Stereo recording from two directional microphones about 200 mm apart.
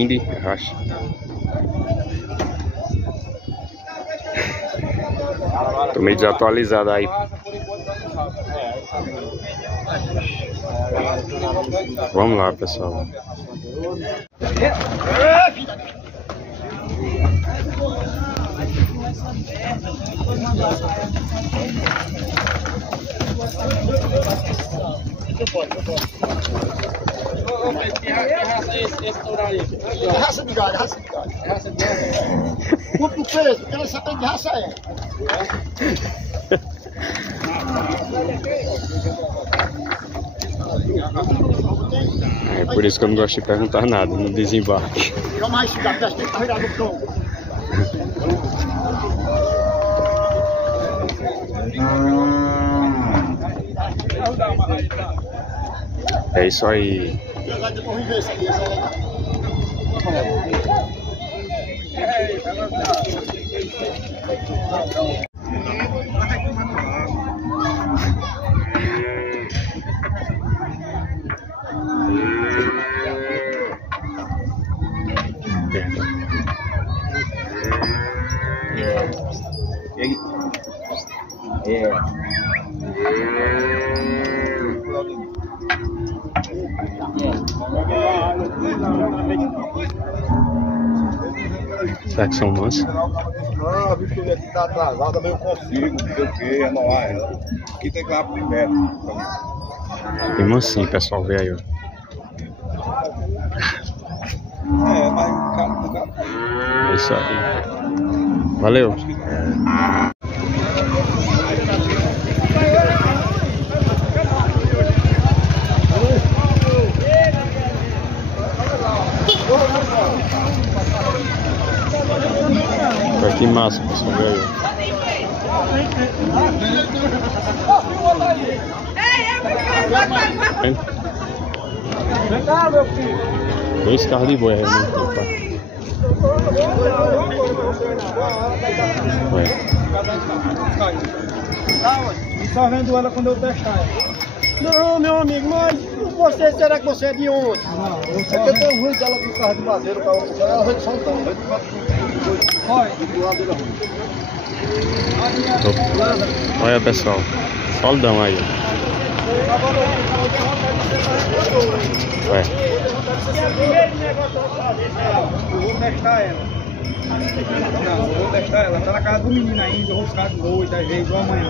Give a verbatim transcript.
Hindi, rush. Tô meio desatualizado aí. Vamos lá, pessoal. Que raça é esse, esse touro aí? É raça de gado, raça de gado. É raça de gado. Quanto peso? Quero saber de raça é. É por isso que eu não gosto de perguntar nada no desembarque. Toma mais da peste, tem que carregar no tronco. É isso aí. É. Será que são mansos? Não, viu que ele aqui tá atrasado, também eu consigo, não sei o que, é nóis. Aqui tem que ir lá primeiro. Tem mansinho, pessoal, vê aí, ó. É, mas calma, calma. É isso aí. Valeu. Olha que massa, pessoal, veio. Vem cá, meu filho. Dois carros de boi, né? E só vendo ela quando eu testar. Não, meu amigo, mas você, será que você é de onde? Não, eu só é que eu tenho ruim dela com carro de madeira, o carro de ela só tão ruim. Olha, pessoal, solidão aí. Ué. Eu vou testar ela. Não, eu vou testar ela. Tá na casa do menino ainda, eu vou buscar de noite, às vezes, ou amanhã.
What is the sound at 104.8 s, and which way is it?
Music, 35° left (ahead or behind).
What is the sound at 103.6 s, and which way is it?
Speech, centre (ahead or behind).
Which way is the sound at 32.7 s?
15° left (ahead or behind).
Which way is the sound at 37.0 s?
10° left (ahead or behind).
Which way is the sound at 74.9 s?
55° left (ahead or behind).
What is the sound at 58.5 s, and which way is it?
Speech, 20° right (ahead or behind).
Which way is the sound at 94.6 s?
20° left (ahead or behind).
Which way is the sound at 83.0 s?
55° left (ahead or behind).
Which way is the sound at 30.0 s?
20° left (ahead or behind).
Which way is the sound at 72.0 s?
60° left (ahead or behind).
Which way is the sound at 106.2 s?
25° left (ahead or behind).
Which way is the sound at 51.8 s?
35° left (ahead or behind).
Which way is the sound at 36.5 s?
25° left (ahead or behind).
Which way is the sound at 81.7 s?
50° left (ahead or behind).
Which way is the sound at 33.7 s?
Centre (ahead or behind).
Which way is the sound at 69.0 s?
50° left (ahead or behind).